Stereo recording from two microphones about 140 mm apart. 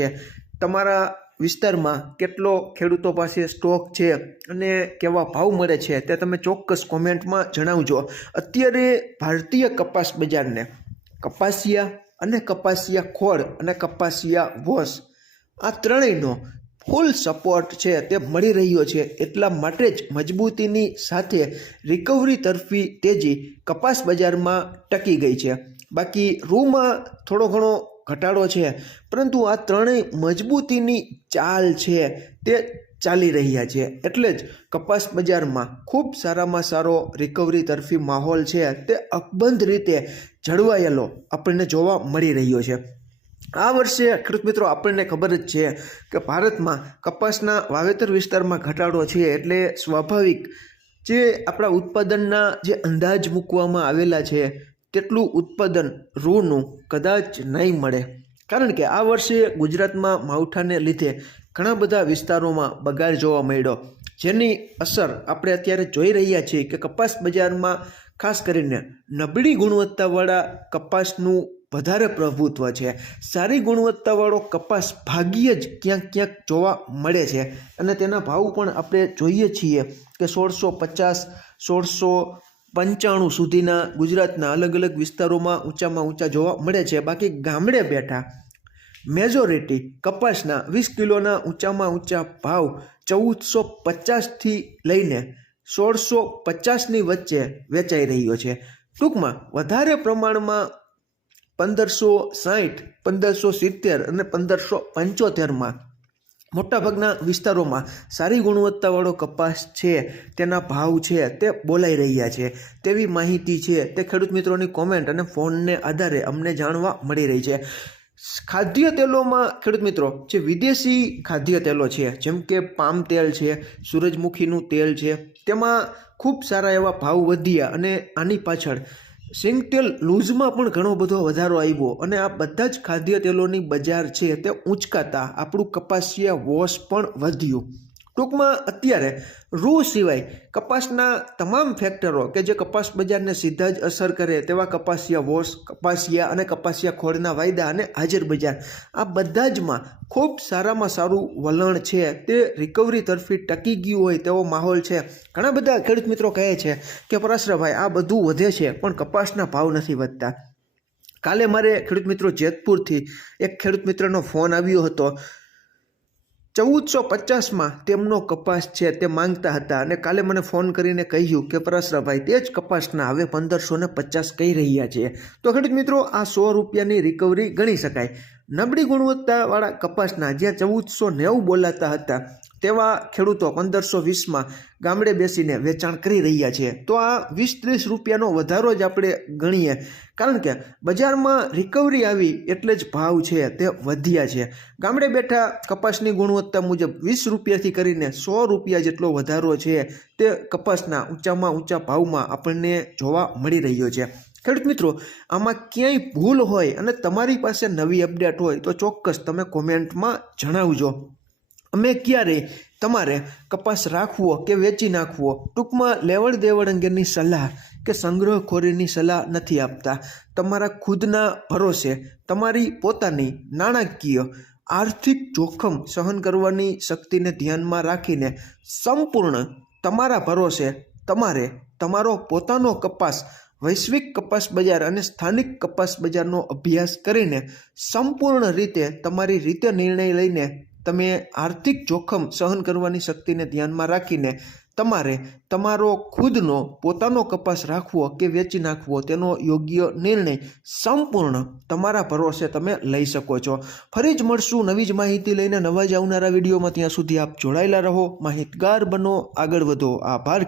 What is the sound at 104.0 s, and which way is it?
Speech, 20° right (ahead or behind).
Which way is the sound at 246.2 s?
40° right (ahead or behind).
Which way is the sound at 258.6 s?
55° right (ahead or behind).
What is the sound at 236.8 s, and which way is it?
Speech, 35° right (ahead or behind).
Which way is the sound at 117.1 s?
35° right (ahead or behind).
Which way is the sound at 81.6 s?
45° right (ahead or behind).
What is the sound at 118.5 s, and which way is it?
A man's voice, 35° right (ahead or behind).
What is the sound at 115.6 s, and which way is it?
Speech, 40° right (ahead or behind).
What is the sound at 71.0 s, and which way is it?
Speech, 30° right (ahead or behind).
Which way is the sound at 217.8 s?
20° right (ahead or behind).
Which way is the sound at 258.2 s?
35° right (ahead or behind).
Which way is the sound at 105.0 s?
25° right (ahead or behind).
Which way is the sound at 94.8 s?
35° right (ahead or behind).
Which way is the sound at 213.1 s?
35° right (ahead or behind).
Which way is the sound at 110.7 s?
25° right (ahead or behind).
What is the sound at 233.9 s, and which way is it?
Speech, 40° right (ahead or behind).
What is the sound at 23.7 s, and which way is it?
A man's voice, 40° right (ahead or behind).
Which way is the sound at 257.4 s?
45° right (ahead or behind).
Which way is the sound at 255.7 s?
45° right (ahead or behind).